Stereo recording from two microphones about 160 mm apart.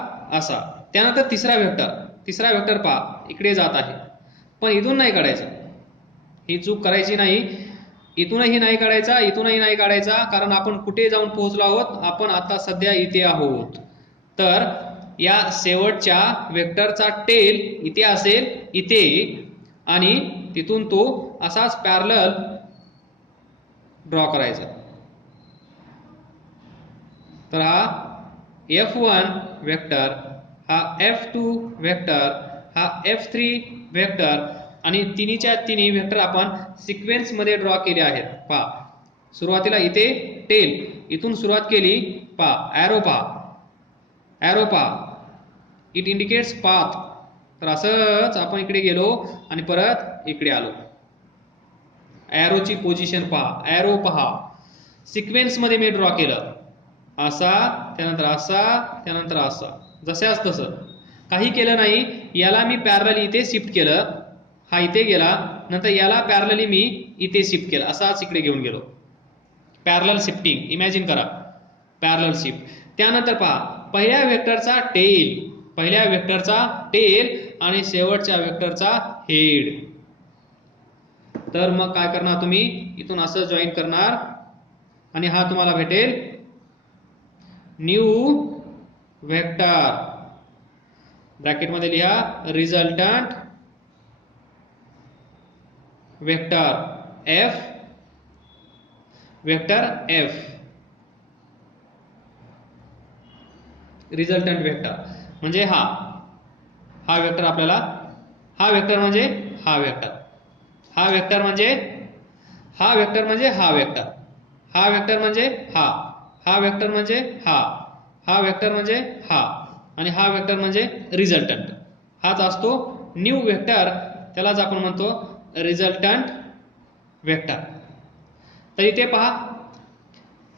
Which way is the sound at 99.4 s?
55° left (ahead or behind).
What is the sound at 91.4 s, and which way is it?
A man's voice, 55° left (ahead or behind).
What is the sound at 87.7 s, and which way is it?
A man's voice, 60° left (ahead or behind).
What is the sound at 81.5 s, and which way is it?
A man's voice, 65° left (ahead or behind).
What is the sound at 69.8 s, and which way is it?
A man's voice, 55° left (ahead or behind).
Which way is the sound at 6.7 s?
60° left (ahead or behind).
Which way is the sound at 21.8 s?
60° left (ahead or behind).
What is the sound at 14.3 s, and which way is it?
A man's voice, 60° left (ahead or behind).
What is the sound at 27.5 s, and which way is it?
A man's voice, 60° left (ahead or behind).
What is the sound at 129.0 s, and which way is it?
A man's voice, 60° left (ahead or behind).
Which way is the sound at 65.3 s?
60° left (ahead or behind).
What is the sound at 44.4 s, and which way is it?
A man's voice, 65° left (ahead or behind).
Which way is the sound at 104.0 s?
65° left (ahead or behind).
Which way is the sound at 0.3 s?
55° left (ahead or behind).